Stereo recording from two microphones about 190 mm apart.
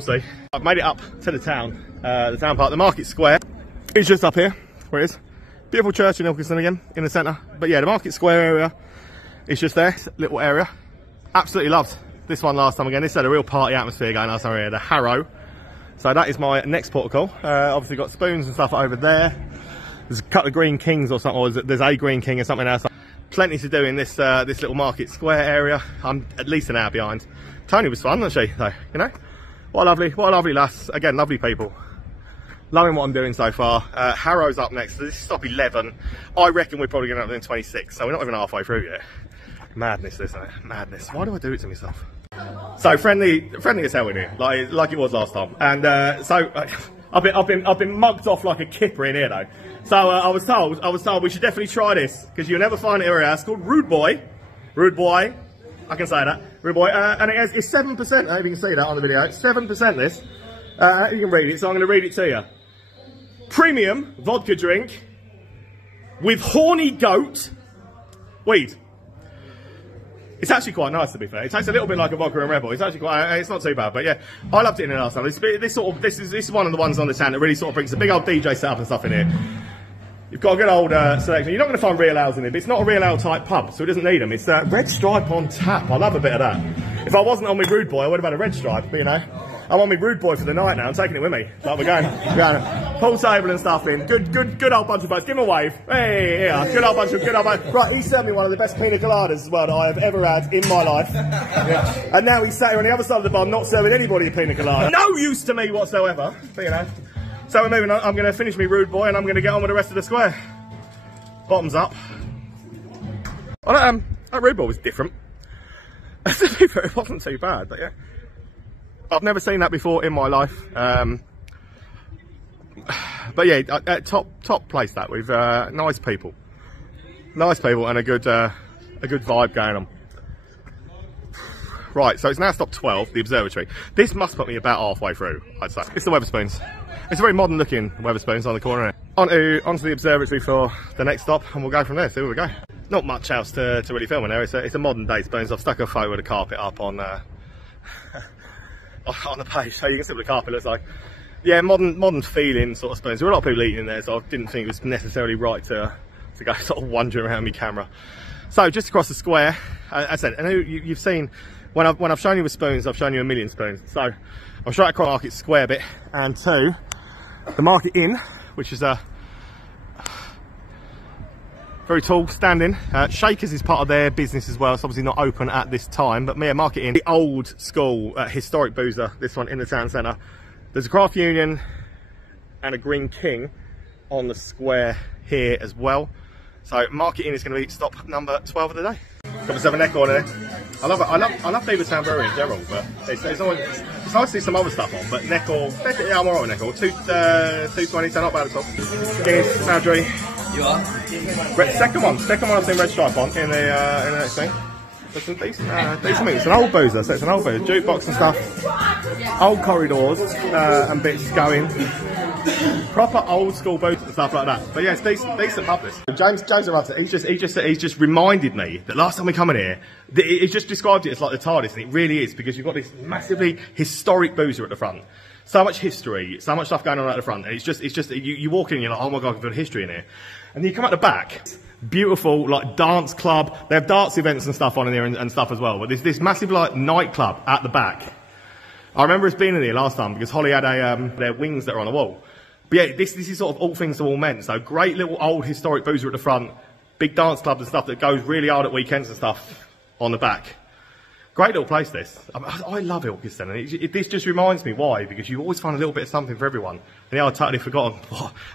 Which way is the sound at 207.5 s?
Centre (ahead or behind).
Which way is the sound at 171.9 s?
10° right (ahead or behind).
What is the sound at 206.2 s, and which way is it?
Speech, 10° right (ahead or behind).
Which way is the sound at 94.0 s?
20° right (ahead or behind).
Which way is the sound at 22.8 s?
5° right (ahead or behind).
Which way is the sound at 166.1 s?
20° right (ahead or behind).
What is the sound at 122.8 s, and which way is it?
A man's voice, 5° right (ahead or behind).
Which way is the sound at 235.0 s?
Centre (ahead or behind).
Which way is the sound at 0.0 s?
Centre (ahead or behind).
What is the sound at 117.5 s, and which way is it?
A man's voice, 15° right (ahead or behind).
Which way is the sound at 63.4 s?
Centre (ahead or behind).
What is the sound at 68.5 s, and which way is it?
A man's voice, centre (ahead or behind).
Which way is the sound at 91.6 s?
Centre (ahead or behind).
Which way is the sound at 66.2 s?
5° right (ahead or behind).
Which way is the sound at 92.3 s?
20° right (ahead or behind).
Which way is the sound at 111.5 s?
Centre (ahead or behind).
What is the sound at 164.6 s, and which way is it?
Speech, 5° left (ahead or behind).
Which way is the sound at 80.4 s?
Centre (ahead or behind).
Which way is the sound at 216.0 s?
20° left (ahead or behind).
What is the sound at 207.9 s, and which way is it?
Speech, 15° right (ahead or behind).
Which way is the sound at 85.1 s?
Centre (ahead or behind).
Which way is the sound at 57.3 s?
15° right (ahead or behind).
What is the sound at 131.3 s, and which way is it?
A man's voice, 15° right (ahead or behind).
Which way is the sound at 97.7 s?
20° left (ahead or behind).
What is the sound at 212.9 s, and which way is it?
Speech, centre (ahead or behind).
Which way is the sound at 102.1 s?
15° left (ahead or behind).